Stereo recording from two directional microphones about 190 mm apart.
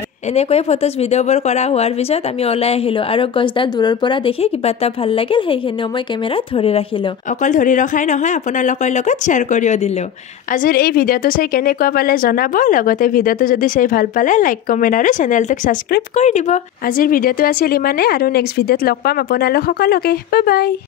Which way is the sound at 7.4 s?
40° left (ahead or behind).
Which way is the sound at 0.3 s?
35° left (ahead or behind).